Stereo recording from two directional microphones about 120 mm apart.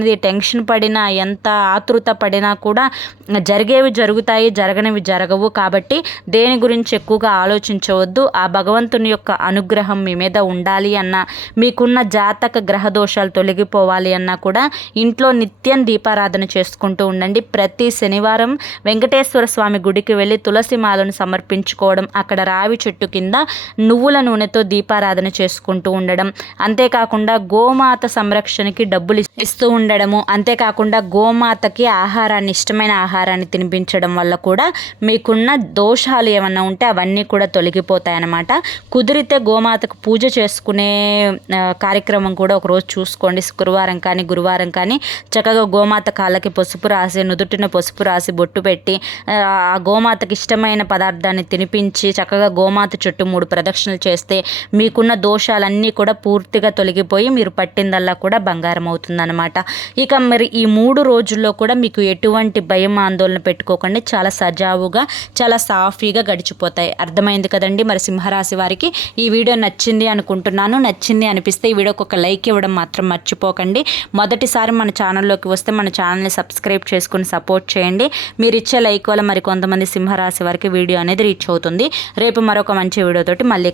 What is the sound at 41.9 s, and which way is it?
Speech, 30° right (ahead or behind).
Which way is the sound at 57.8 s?
5° right (ahead or behind).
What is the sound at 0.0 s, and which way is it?
Speech, 20° right (ahead or behind).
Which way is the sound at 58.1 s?
20° right (ahead or behind).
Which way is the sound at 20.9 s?
20° right (ahead or behind).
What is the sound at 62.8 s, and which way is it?
Speech, 20° right (ahead or behind).